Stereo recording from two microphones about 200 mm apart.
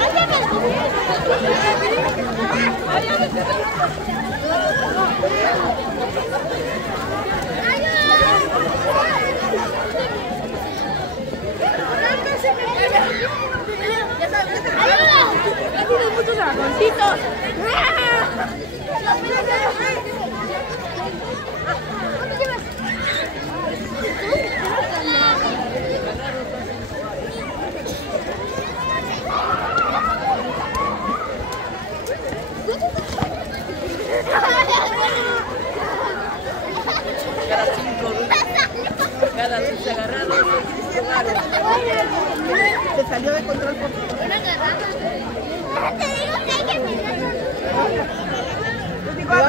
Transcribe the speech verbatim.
mucho dragoncitos. Cada cinco, cada vez se agarraron. Se salió de control por una agarrada. Te digo que hay que mirar.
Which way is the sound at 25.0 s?
25° right (ahead or behind).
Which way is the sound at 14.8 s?
30° right (ahead or behind).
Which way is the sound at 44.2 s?
45° right (ahead or behind).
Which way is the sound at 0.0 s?
25° right (ahead or behind).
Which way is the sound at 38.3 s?
50° right (ahead or behind).